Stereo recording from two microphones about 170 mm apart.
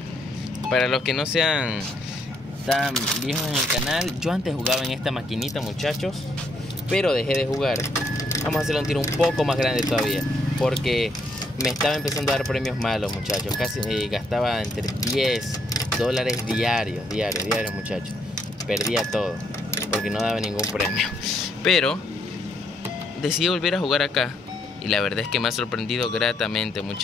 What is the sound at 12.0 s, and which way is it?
Speech, 20° left (ahead or behind).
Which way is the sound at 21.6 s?
5° left (ahead or behind).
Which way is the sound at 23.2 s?
Centre (ahead or behind).